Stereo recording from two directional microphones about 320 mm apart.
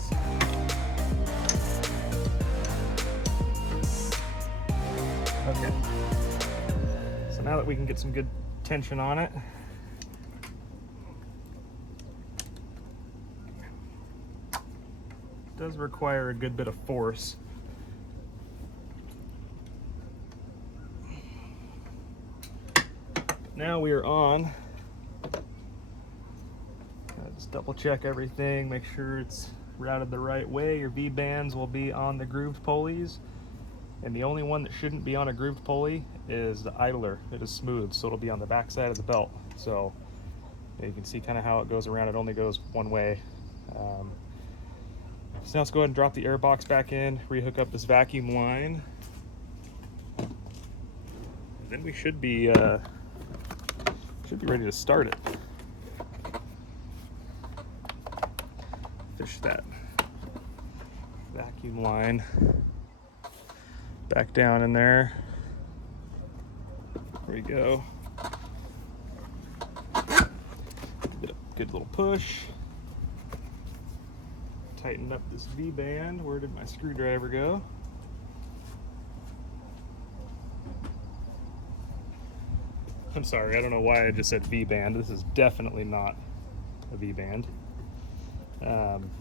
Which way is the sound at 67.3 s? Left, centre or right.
Left.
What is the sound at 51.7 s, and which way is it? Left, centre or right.
Speech, left.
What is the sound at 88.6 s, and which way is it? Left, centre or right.
Speech, left.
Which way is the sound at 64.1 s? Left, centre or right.
Centre.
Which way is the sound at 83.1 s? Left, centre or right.
Left.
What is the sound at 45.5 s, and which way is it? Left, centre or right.
Speech, centre.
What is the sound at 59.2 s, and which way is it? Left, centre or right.
Speech, left.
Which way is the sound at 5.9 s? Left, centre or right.
Centre.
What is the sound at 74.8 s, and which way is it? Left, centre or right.
Speech, left.